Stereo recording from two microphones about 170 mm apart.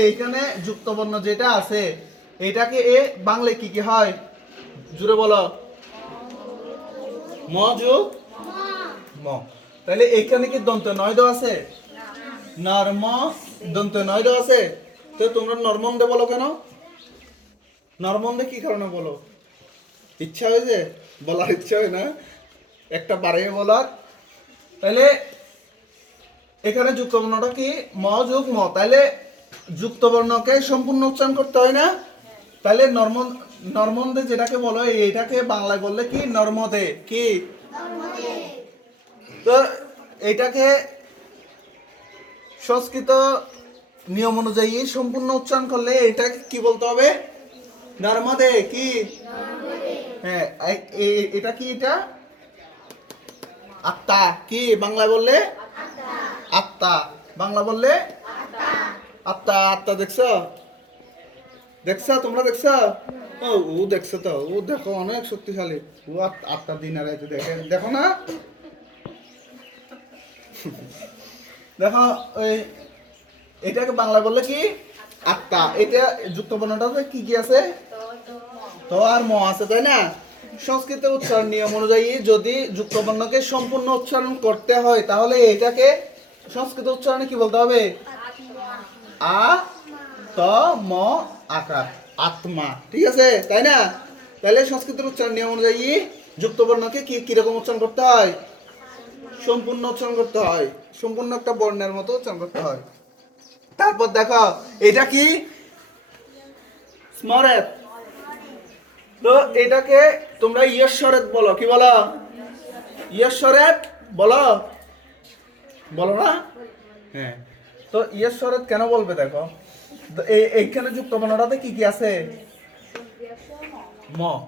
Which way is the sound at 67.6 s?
75° right (ahead or behind).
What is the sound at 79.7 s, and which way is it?
Speech, 55° right (ahead or behind).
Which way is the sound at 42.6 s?
10° right (ahead or behind).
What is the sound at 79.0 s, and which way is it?
Speech, 35° right (ahead or behind).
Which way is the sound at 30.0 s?
25° right (ahead or behind).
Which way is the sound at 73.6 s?
20° right (ahead or behind).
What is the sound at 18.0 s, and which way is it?
Speech, 45° right (ahead or behind).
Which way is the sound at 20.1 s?
45° right (ahead or behind).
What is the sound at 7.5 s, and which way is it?
A man's voice, 60° right (ahead or behind).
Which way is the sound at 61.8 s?
45° right (ahead or behind).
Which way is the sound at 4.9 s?
25° right (ahead or behind).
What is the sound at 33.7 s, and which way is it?
A man's voice, 30° right (ahead or behind).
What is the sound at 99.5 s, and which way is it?
Speech, 50° right (ahead or behind).